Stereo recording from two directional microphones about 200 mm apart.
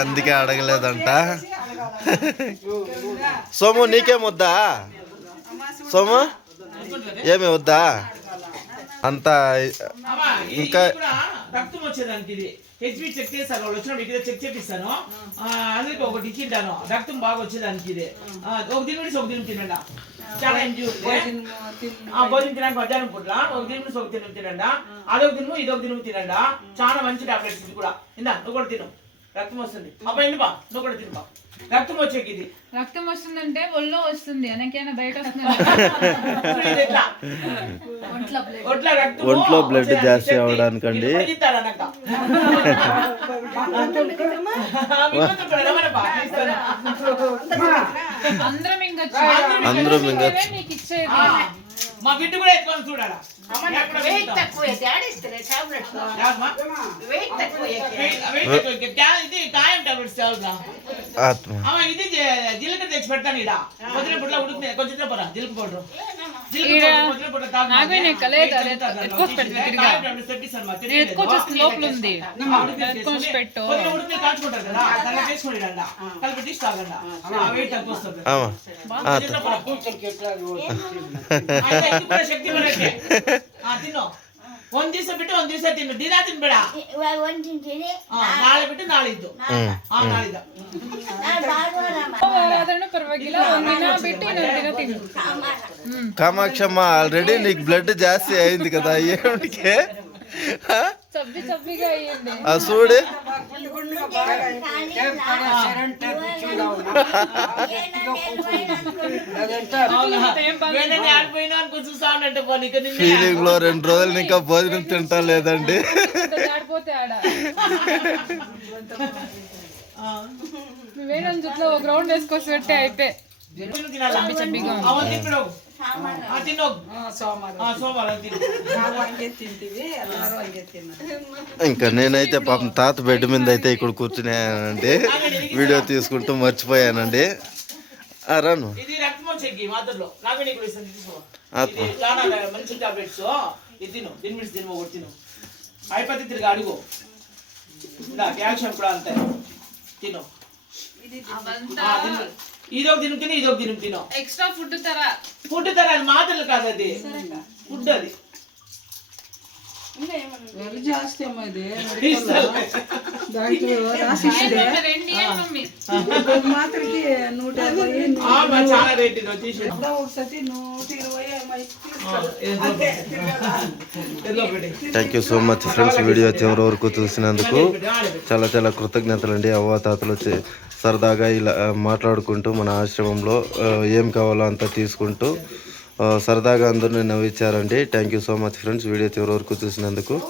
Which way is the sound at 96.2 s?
5° left (ahead or behind).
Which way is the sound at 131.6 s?
Centre (ahead or behind).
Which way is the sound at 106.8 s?
10° right (ahead or behind).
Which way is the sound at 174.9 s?
Centre (ahead or behind).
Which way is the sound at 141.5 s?
Centre (ahead or behind).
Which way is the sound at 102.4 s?
Centre (ahead or behind).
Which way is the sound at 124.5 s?
60° right (ahead or behind).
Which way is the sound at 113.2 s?
Centre (ahead or behind).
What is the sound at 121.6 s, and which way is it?
A woman's voice, 55° right (ahead or behind).